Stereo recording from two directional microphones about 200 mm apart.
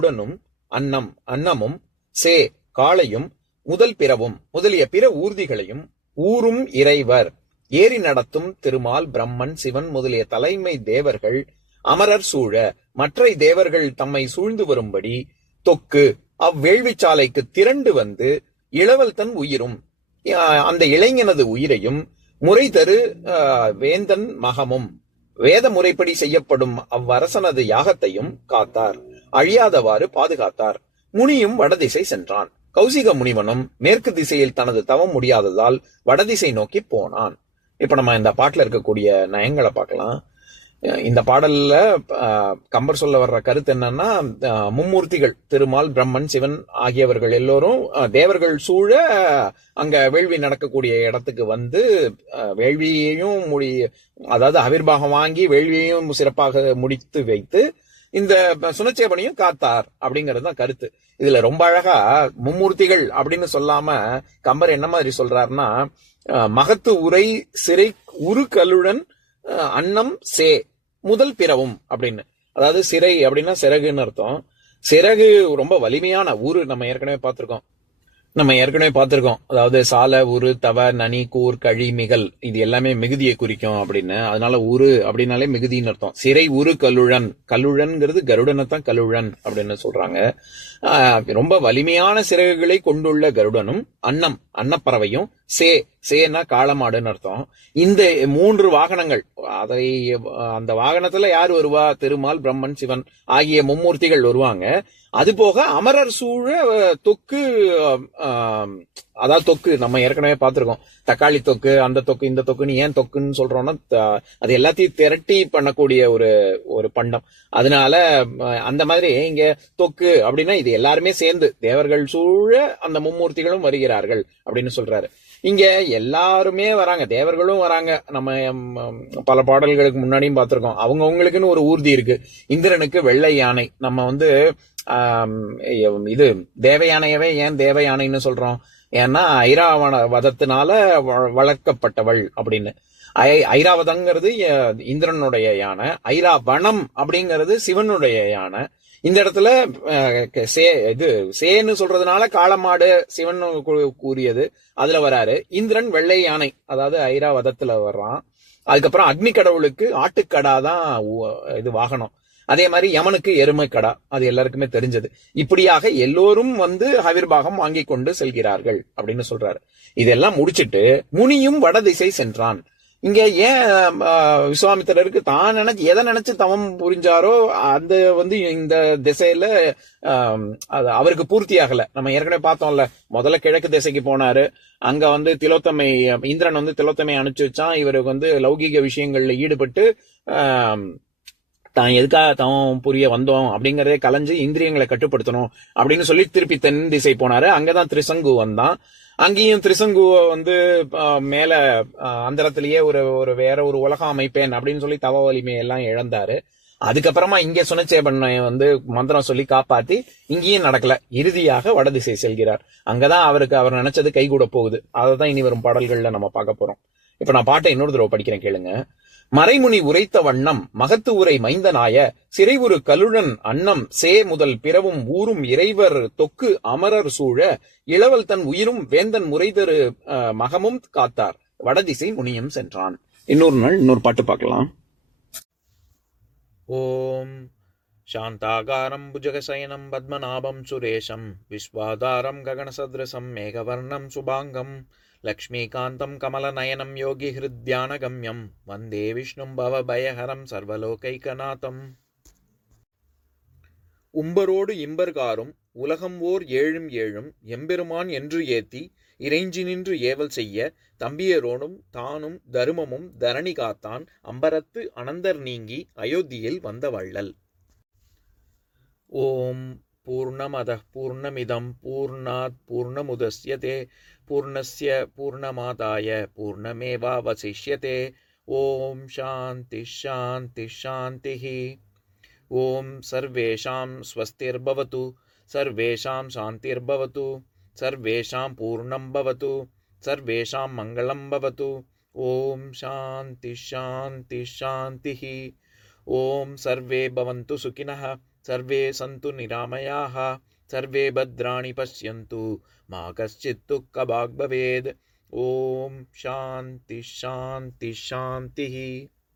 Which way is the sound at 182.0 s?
35° right (ahead or behind).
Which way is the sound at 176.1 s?
35° right (ahead or behind).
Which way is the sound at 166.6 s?
25° right (ahead or behind).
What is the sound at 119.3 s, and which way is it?
Speech, 35° right (ahead or behind).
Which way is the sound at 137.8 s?
35° right (ahead or behind).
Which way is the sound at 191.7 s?
35° right (ahead or behind).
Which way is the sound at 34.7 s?
35° right (ahead or behind).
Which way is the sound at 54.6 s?
25° right (ahead or behind).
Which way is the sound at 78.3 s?
35° right (ahead or behind).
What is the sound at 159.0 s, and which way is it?
A man's voice, 30° right (ahead or behind).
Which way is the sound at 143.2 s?
30° right (ahead or behind).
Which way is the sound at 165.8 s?
30° right (ahead or behind).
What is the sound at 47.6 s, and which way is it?
Speech, 35° right (ahead or behind).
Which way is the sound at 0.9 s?
35° right (ahead or behind).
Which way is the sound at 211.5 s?
35° right (ahead or behind).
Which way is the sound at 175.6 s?
20° right (ahead or behind).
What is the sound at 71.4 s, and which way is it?
A man's voice, 30° right (ahead or behind).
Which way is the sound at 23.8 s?
30° right (ahead or behind).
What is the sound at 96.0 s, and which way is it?
A man's voice, 35° right (ahead or behind).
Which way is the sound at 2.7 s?
30° right (ahead or behind).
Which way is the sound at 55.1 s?
35° right (ahead or behind).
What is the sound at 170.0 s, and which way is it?
Speech, 35° right (ahead or behind).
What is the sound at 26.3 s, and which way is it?
Speech, 35° right (ahead or behind).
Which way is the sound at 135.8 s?
35° right (ahead or behind).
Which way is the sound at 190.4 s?
30° right (ahead or behind).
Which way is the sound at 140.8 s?
35° right (ahead or behind).